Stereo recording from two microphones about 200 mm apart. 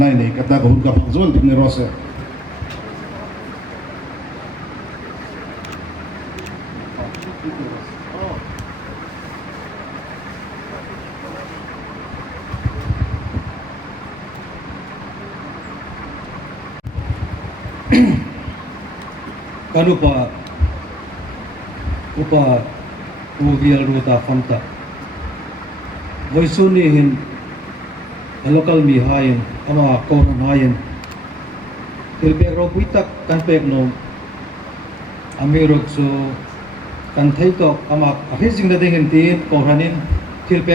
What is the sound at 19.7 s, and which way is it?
A man's voice, 45° right (ahead or behind).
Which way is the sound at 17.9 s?
45° right (ahead or behind).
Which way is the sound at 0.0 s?
45° right (ahead or behind).